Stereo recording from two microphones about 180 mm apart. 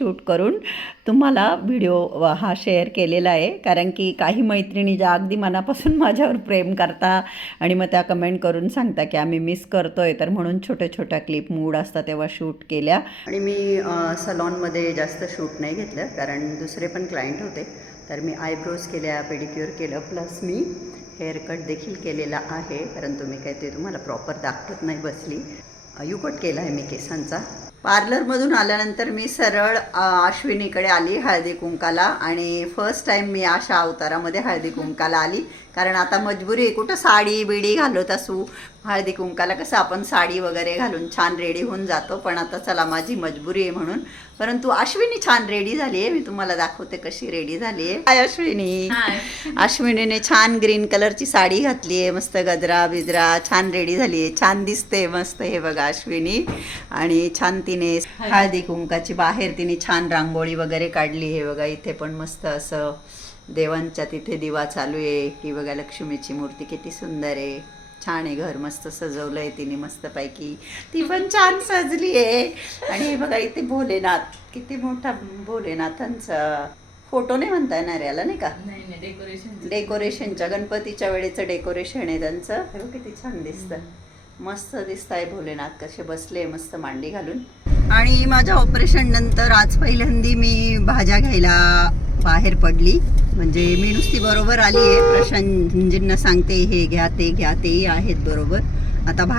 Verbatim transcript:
Shoot करून तुम्हाला video हा शेअर केलेला आहे, कारण की काही मैत्रिणी ज्या अगदी मनापासून माझ्यावर प्रेम करता आणि मग त्या कमेंट करून सांगता की आम्ही मिस करतोय, तर म्हणून छोट्या छोट्या क्लिप मूड असतात तेव्हा शूट केल्या. आणि मी सलॉनमध्ये जास्त शूट नाही घेतलं, कारण दुसरे पण क्लायंट होते, तर मी आयब्रोज केल्या, पेडिक्युअर केलं, प्लस मी हेअरकट देखील केलेला आहे, परंतु मी काय ते तुम्हाला प्रॉपर दाखवत नाही बसली. युकट केला आहे मी केसांचा. पार्लरमधून आल्यानंतर मी सरळ अश्विनीकडे आली हळदी कुंकाला, आणि फर्स्ट टाईम मी अशा अवतारामध्ये हळदी कुंकाला आली, कारण आता मजबुरी कुठं साडी बिडी घालत असू. हळदी कुंकाला कसं आपण साडी वगैरे घालून छान रेडी होऊन जातो, पण आता चला माझी मजबुरी आहे म्हणून. परंतु अश्विनी छान रेडी झाली आहे, मी तुम्हाला दाखवते कशी रेडी झाली आहे. हाय अश्विनी. अश्विनीने छान ग्रीन कलरची साडी घातली आहे, मस्त गजरा बिजरा, छान रेडी झाली आहे, छान दिसते मस्त. हे बघा अश्विनी, आणि छान तिने हळदी कुंकाची बाहेर तिने छान रांगोळी वगैरे काढली. हे बघा इथे पण मस्त असं देवांच्या तिथे दिवा चालू आहे, की बघा लक्ष्मीची मूर्ती किती सुंदर आहे, छान आहे. घर मस्त सजवलं आहे तिने मस्तपैकी, ती पण छान सजली आहे. आणि हे बघा इथे भोलेनाथ, किती मोठा भोलेनाथांचा फोटो नाही म्हणता येणार याला, नाही का, डेकोरेशन डेकोरेशनच्या गणपतीच्या वेळेचं डेकोरेशन आहे त्यांचं. हे बघा किती छान दिसतं, मस्त दिसत आहे भोलेनाथ कसे बसले मस्त मांडी घालून. आणि माझ्या ऑपरेशन नंतर आज पहिल्यांदी मी भाज्या घ्यायला बाहेर पडली, म्हणजे मी नुसती बरोबर आली आहे, प्रशांतजींना सांगते हे घ्या ते घ्या, तेही आहेत बरोबर. आता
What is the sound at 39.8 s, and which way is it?
A woman's voice, 5° left (ahead or behind).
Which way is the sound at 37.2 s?
Centre (ahead or behind).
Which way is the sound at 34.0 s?
10° left (ahead or behind).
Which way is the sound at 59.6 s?
5° right (ahead or behind).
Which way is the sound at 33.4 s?
25° left (ahead or behind).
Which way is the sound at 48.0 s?
5° right (ahead or behind).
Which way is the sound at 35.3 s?
25° left (ahead or behind).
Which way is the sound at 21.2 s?
10° left (ahead or behind).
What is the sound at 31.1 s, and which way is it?
Speech, 10° left (ahead or behind).